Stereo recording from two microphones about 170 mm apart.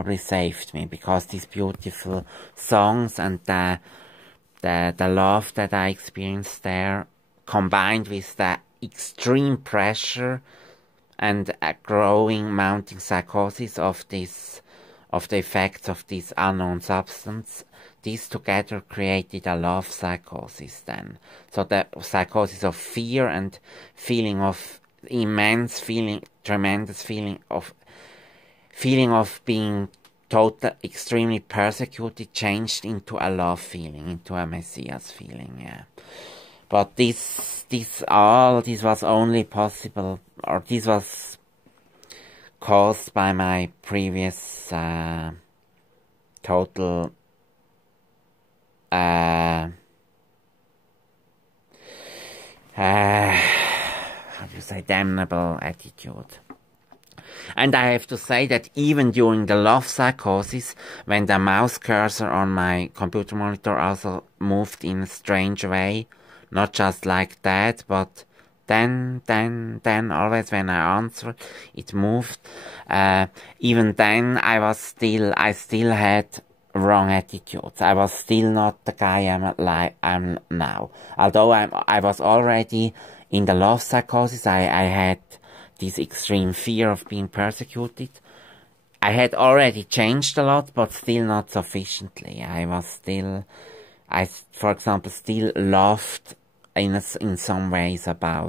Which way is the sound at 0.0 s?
10° right (ahead or behind).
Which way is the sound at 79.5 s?
10° right (ahead or behind).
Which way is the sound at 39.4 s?
10° right (ahead or behind).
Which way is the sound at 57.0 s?
10° right (ahead or behind).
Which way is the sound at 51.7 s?
10° right (ahead or behind).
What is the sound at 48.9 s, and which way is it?
Mantra, 10° right (ahead or behind).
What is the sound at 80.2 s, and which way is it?
Speech, 30° right (ahead or behind).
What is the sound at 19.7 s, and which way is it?
Speech, 5° right (ahead or behind).